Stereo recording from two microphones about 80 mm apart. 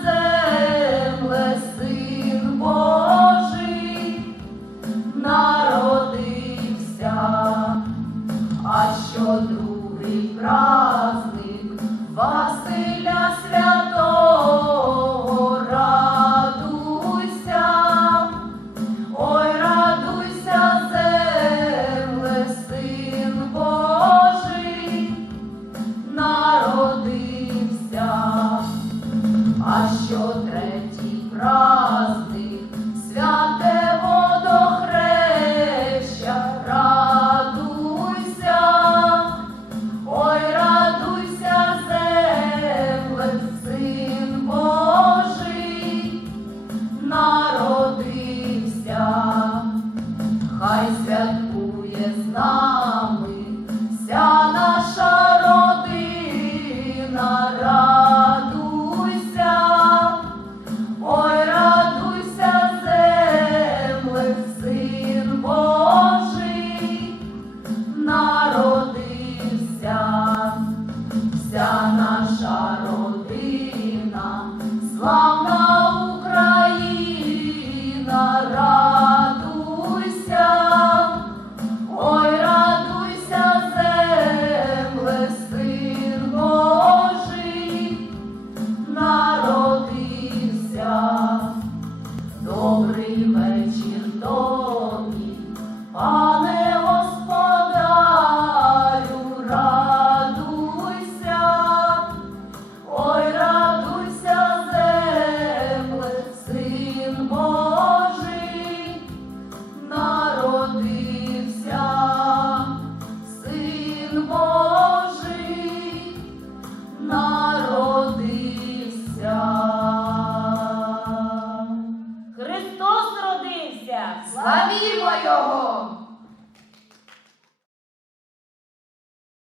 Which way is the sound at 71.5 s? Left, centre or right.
Left.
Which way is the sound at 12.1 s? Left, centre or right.
Left.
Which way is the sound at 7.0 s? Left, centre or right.
Left.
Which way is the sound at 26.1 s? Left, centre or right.
Left.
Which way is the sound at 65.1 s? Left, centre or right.
Left.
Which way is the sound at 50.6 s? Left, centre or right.
Left.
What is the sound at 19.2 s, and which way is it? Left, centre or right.
Music, left.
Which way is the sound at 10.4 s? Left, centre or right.
Left.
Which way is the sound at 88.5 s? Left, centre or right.
Left.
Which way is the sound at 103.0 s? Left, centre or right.
Left.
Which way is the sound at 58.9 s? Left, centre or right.
Left.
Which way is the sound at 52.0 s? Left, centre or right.
Left.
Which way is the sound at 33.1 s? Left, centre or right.
Left.